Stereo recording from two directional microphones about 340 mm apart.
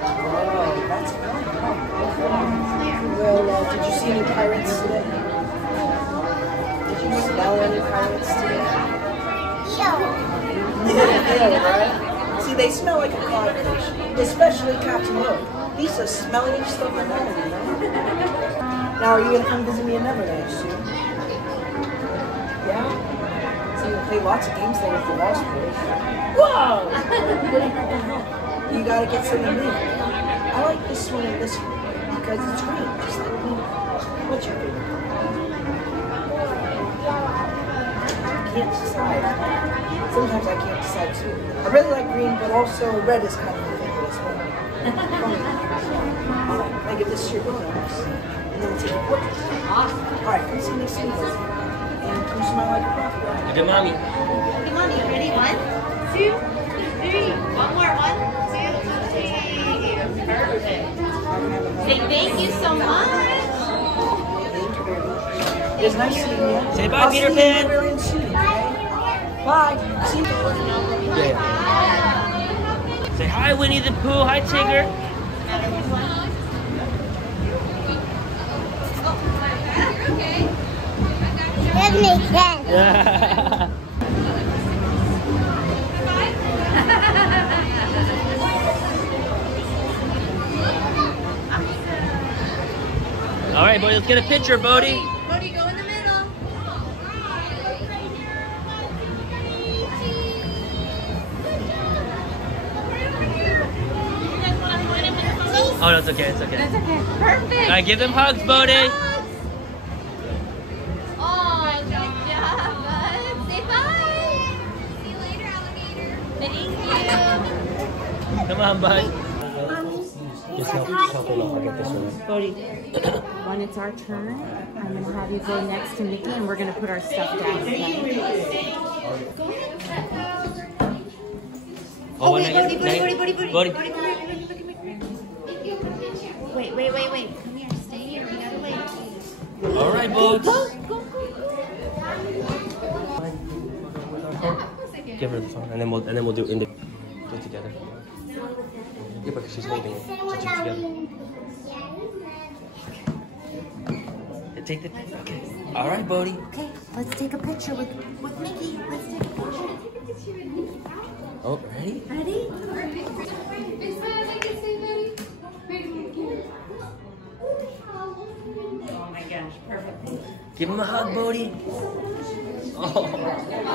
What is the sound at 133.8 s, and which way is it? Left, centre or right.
A man's voice, right.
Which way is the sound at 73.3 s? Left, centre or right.
Centre.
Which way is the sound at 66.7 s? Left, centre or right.
Centre.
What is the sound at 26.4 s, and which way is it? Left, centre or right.
Speech, centre.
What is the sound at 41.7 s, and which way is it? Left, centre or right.
Speech, centre.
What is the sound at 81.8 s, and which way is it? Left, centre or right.
Speech, centre.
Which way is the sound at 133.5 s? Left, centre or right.
Centre.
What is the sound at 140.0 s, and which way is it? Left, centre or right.
Speech, centre.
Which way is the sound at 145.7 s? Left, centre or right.
Centre.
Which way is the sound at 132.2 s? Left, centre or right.
Right.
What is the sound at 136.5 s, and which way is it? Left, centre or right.
Speech, centre.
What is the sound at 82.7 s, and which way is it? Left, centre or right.
Speech, right.